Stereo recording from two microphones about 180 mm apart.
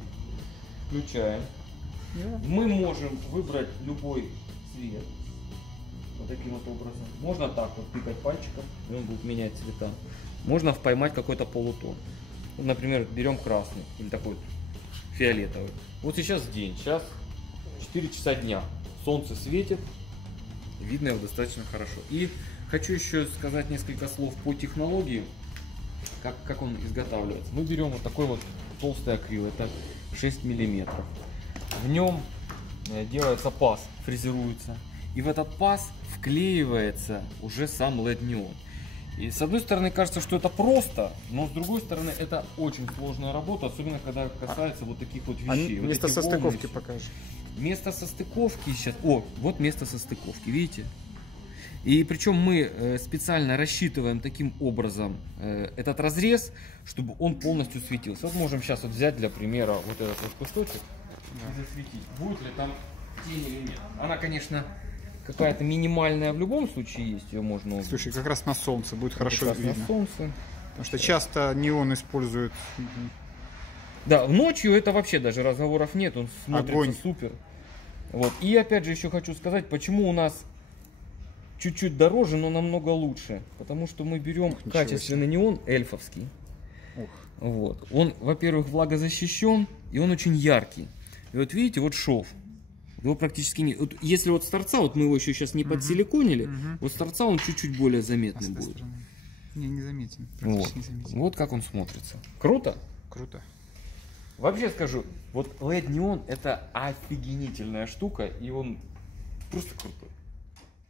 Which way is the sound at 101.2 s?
55° left (ahead or behind).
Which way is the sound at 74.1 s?
55° left (ahead or behind).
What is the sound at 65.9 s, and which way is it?
Speech, 40° left (ahead or behind).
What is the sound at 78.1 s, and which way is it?
Speech, 50° left (ahead or behind).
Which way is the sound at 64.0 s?
65° left (ahead or behind).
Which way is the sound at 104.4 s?
20° left (ahead or behind).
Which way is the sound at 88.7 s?
60° left (ahead or behind).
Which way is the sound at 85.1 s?
70° left (ahead or behind).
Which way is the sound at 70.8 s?
15° left (ahead or behind).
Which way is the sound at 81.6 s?
55° left (ahead or behind).